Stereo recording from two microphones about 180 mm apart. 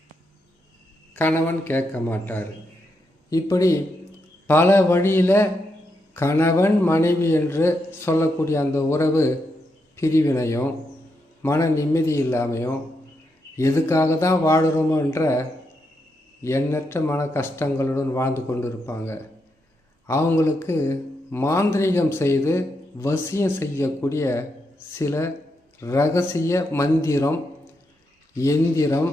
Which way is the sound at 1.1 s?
10° left (ahead or behind).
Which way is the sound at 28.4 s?
15° left (ahead or behind).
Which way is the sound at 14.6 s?
15° left (ahead or behind).